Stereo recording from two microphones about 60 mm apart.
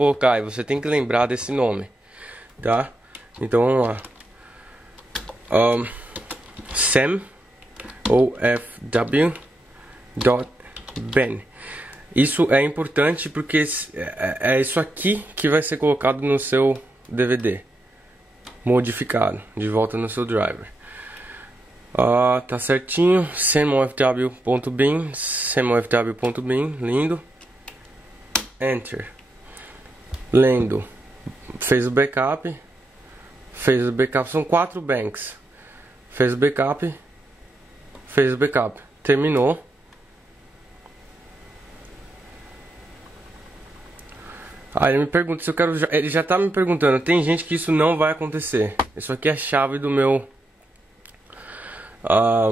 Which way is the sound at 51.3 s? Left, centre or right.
Right.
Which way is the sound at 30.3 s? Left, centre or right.
Right.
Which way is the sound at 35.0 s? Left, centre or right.
Right.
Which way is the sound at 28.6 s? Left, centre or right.
Right.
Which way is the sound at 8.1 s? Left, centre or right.
Right.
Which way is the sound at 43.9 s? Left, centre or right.
Right.